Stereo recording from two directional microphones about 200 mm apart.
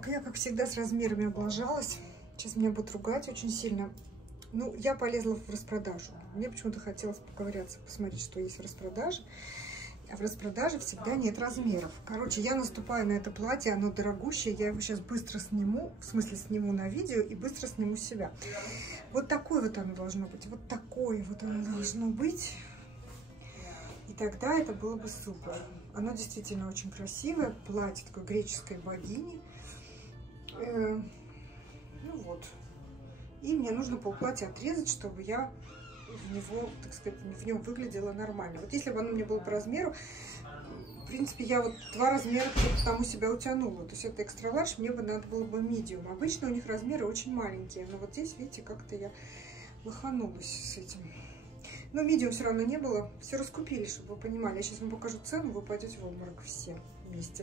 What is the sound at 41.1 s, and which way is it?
A woman's voice, 15° right (ahead or behind).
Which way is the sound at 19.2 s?
15° right (ahead or behind).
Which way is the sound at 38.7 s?
15° right (ahead or behind).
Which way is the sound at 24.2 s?
10° right (ahead or behind).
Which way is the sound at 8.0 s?
20° right (ahead or behind).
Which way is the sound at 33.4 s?
15° right (ahead or behind).